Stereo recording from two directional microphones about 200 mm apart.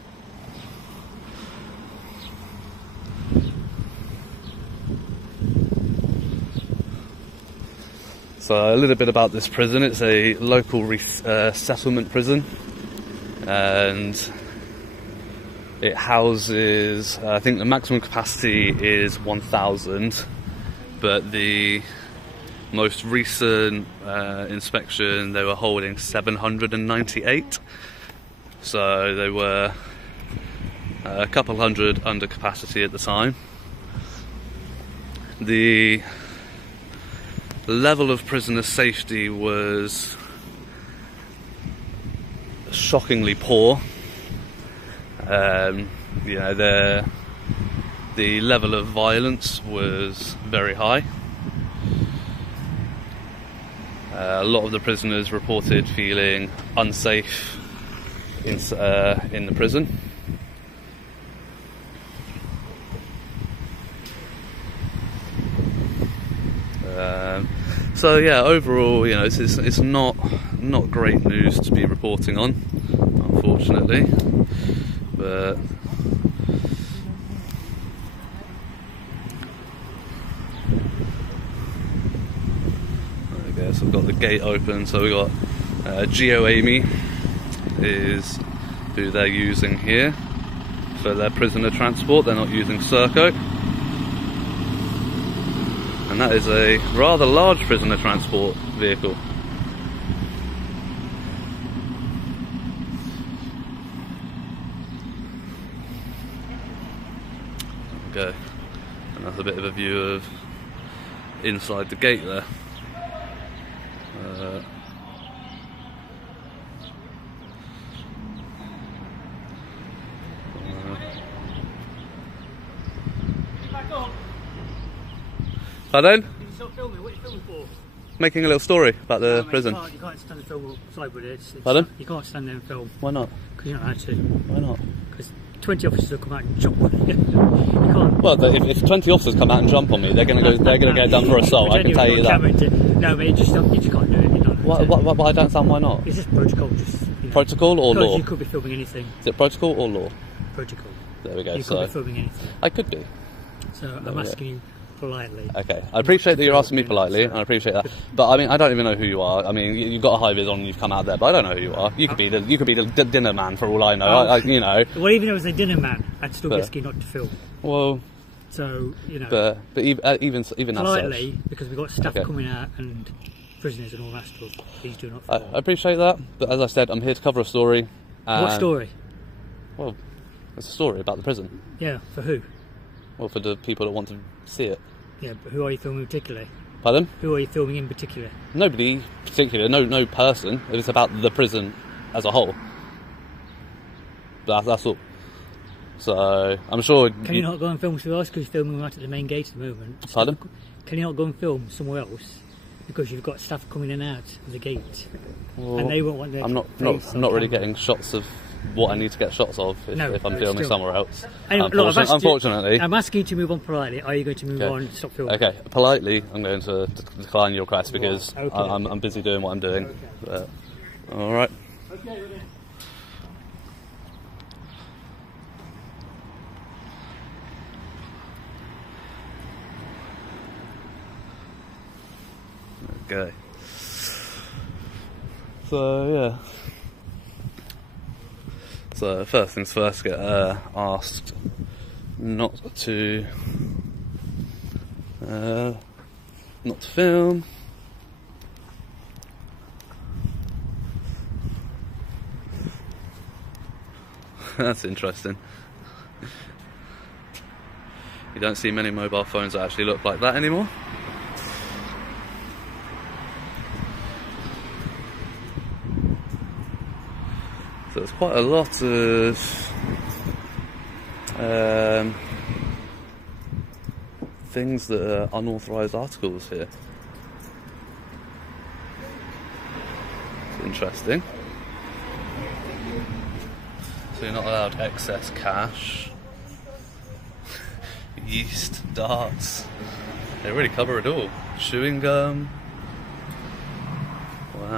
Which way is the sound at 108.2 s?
5° right (ahead or behind).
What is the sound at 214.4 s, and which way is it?
Speech, 25° left (ahead or behind).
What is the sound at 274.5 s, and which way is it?
Speech, 15° left (ahead or behind).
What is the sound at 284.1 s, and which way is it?
Speech, centre (ahead or behind).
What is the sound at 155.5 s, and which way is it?
Speech, 25° left (ahead or behind).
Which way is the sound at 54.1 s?
5° left (ahead or behind).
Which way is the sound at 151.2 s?
25° left (ahead or behind).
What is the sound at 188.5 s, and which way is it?
A man's voice, 25° left (ahead or behind).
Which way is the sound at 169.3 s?
20° left (ahead or behind).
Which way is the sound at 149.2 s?
25° left (ahead or behind).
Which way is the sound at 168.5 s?
15° left (ahead or behind).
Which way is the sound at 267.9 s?
10° left (ahead or behind).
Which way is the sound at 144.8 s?
25° left (ahead or behind).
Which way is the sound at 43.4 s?
10° left (ahead or behind).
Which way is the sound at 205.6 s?
10° left (ahead or behind).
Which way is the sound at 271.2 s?
10° left (ahead or behind).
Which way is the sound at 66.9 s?
20° left (ahead or behind).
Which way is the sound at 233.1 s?
15° left (ahead or behind).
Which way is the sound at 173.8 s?
35° left (ahead or behind).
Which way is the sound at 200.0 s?
25° left (ahead or behind).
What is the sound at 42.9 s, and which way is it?
Speech, 10° right (ahead or behind).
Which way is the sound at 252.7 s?
10° left (ahead or behind).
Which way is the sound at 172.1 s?
20° left (ahead or behind).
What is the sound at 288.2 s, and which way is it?
Speech, centre (ahead or behind).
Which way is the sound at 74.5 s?
Centre (ahead or behind).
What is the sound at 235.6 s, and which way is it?
Speech, 30° left (ahead or behind).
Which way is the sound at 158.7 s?
20° left (ahead or behind).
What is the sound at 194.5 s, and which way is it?
Speech, 30° left (ahead or behind).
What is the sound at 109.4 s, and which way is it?
Speech, 5° right (ahead or behind).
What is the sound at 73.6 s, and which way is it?
Speech, centre (ahead or behind).